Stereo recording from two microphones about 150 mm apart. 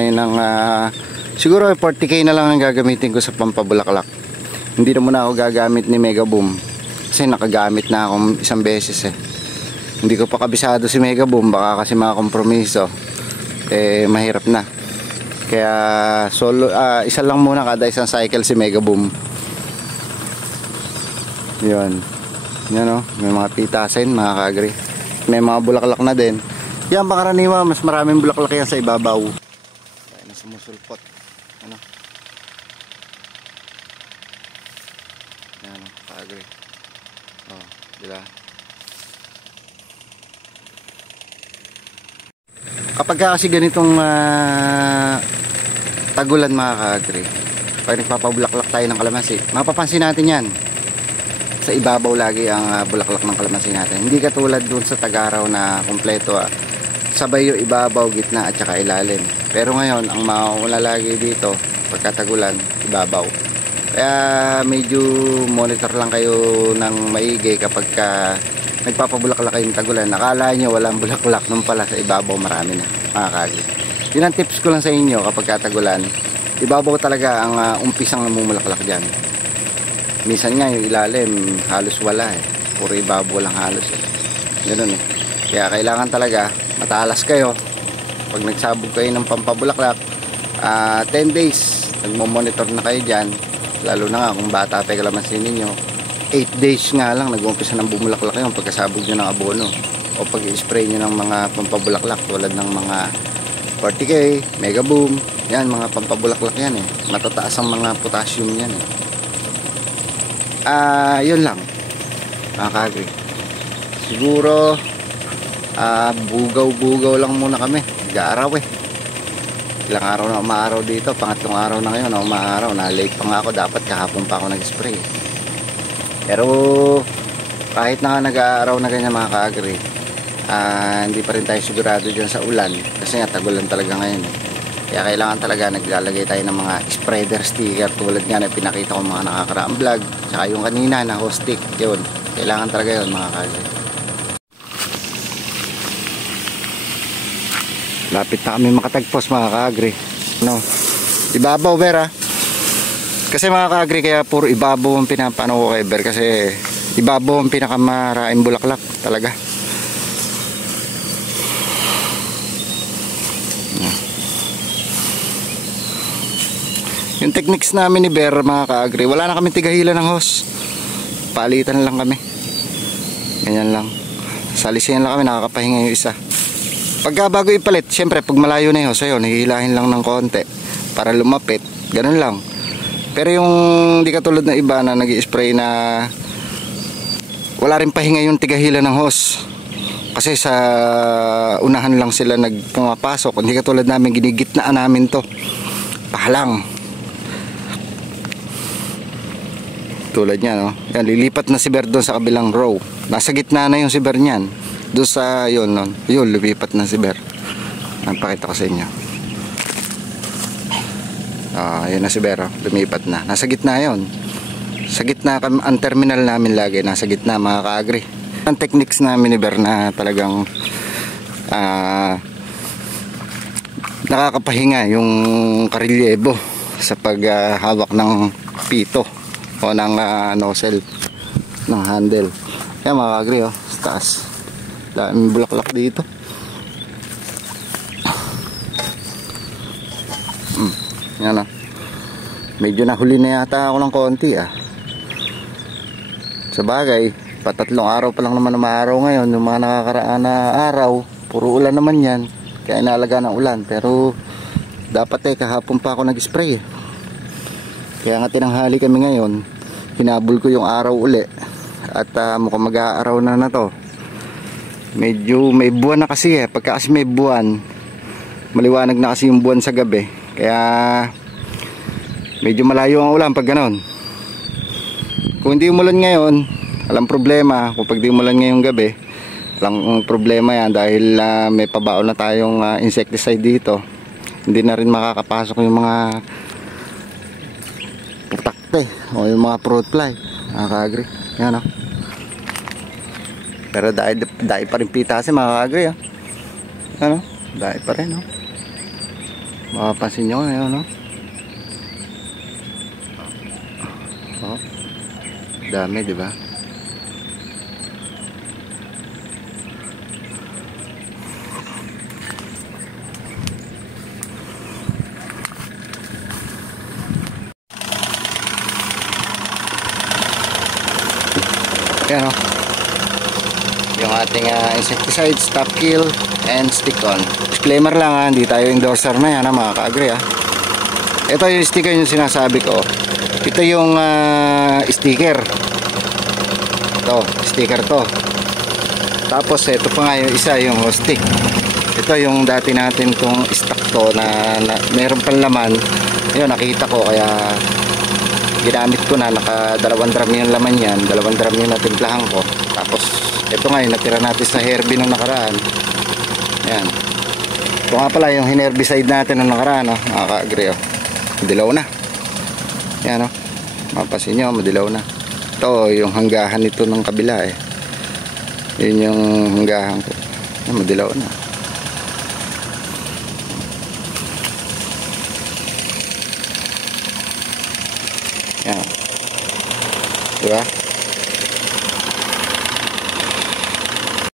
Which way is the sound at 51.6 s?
5° right (ahead or behind).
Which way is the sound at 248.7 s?
20° right (ahead or behind).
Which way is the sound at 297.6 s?
10° left (ahead or behind).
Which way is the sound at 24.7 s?
60° left (ahead or behind).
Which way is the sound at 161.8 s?
Centre (ahead or behind).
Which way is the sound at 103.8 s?
Centre (ahead or behind).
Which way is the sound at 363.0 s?
5° left (ahead or behind).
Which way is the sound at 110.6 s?
5° left (ahead or behind).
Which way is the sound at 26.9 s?
20° right (ahead or behind).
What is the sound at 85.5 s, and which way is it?
Speech, 5° right (ahead or behind).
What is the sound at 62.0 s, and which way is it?
Speech, 10° right (ahead or behind).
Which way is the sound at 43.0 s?
5° right (ahead or behind).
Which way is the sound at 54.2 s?
5° right (ahead or behind).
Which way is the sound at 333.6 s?
Centre (ahead or behind).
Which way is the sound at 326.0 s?
30° right (ahead or behind).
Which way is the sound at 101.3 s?
Centre (ahead or behind).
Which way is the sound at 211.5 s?
5° right (ahead or behind).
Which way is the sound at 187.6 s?
Centre (ahead or behind).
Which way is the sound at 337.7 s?
25° right (ahead or behind).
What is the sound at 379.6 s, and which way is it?
Engine, 40° left (ahead or behind).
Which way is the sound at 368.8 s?
Centre (ahead or behind).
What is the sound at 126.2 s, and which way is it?
Speech, 10° left (ahead or behind).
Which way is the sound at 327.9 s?
10° right (ahead or behind).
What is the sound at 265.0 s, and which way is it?
Speech, 10° left (ahead or behind).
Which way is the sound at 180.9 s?
5° right (ahead or behind).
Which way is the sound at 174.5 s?
Centre (ahead or behind).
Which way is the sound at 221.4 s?
5° left (ahead or behind).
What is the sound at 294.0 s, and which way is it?
Speech, 15° left (ahead or behind).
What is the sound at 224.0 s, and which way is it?
Speech, 5° left (ahead or behind).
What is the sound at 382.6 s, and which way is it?
Engine, centre (ahead or behind).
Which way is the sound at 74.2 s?
5° right (ahead or behind).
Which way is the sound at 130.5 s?
5° left (ahead or behind).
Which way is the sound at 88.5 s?
5° right (ahead or behind).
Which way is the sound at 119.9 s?
5° left (ahead or behind).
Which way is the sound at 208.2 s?
5° right (ahead or behind).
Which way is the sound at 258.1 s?
55° right (ahead or behind).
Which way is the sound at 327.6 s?
5° left (ahead or behind).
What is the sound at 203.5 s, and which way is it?
Speech, centre (ahead or behind).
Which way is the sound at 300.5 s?
10° right (ahead or behind).